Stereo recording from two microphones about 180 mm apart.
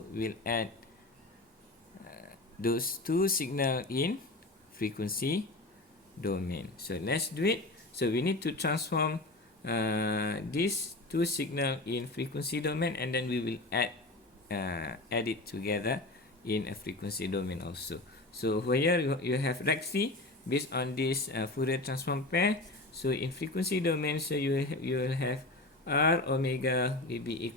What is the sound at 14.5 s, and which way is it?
Speech, 60° left (ahead or behind).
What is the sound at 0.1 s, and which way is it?
Speech, 55° left (ahead or behind).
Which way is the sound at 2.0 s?
55° left (ahead or behind).